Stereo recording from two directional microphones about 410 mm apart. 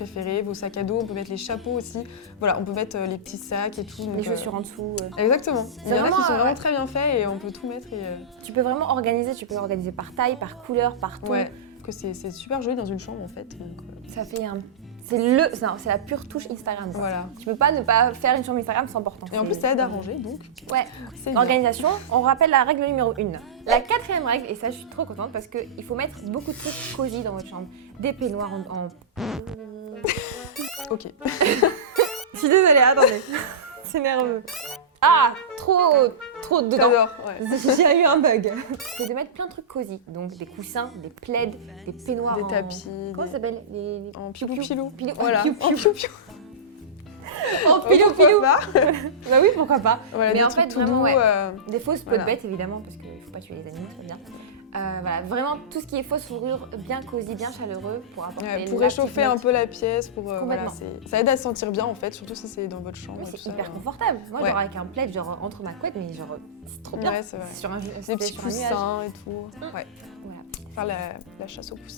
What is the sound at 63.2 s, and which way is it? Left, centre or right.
A woman's voice, right.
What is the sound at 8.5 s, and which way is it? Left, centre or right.
Speech, right.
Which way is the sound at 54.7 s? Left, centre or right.
Right.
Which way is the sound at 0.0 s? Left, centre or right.
Left.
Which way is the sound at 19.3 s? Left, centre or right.
Left.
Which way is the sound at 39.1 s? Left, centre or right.
Right.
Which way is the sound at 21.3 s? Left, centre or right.
Right.